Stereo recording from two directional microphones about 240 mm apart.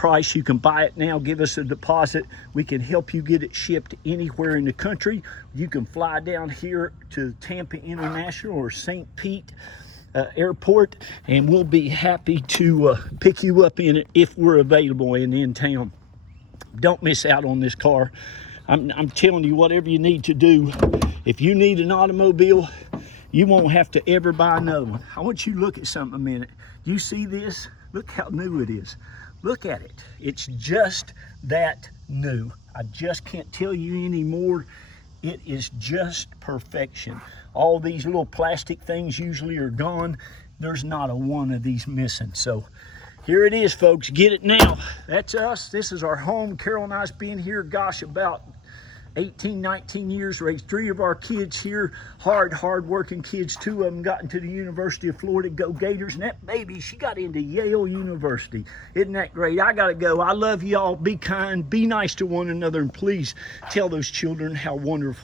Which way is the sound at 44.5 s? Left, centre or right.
Centre.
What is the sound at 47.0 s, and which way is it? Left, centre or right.
Speech, centre.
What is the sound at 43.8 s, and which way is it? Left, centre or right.
Speech, left.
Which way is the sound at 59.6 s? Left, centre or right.
Centre.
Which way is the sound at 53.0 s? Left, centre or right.
Centre.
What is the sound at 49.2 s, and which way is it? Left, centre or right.
Speech, centre.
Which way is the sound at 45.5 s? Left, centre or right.
Centre.